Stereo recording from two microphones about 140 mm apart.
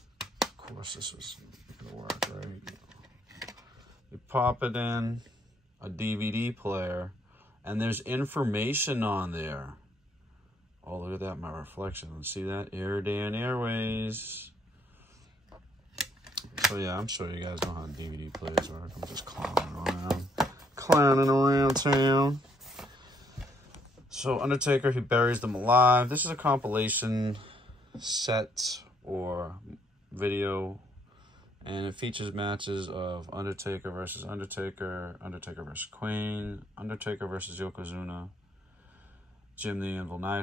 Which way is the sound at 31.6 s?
35° right (ahead or behind).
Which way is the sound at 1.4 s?
Centre (ahead or behind).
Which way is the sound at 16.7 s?
25° right (ahead or behind).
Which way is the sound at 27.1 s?
35° right (ahead or behind).